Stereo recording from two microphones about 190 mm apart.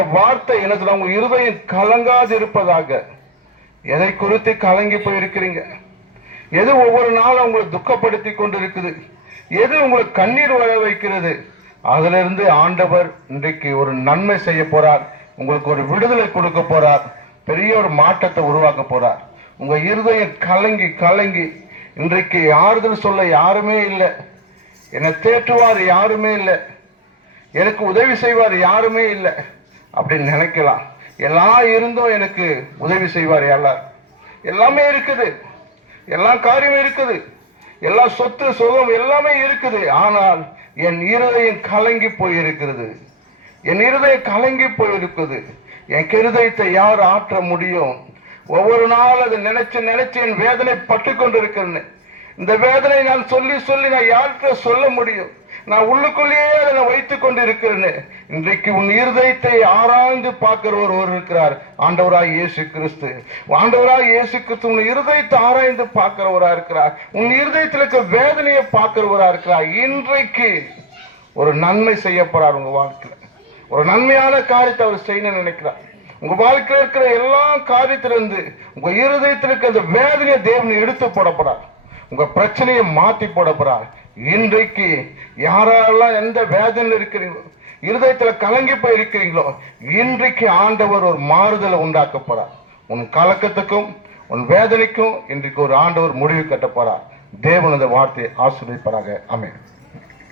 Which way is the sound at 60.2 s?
35° right (ahead or behind).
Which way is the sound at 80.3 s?
35° right (ahead or behind).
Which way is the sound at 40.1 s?
35° right (ahead or behind).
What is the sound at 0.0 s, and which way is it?
A man's voice, 35° right (ahead or behind).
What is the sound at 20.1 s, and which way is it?
A man's voice, 35° right (ahead or behind).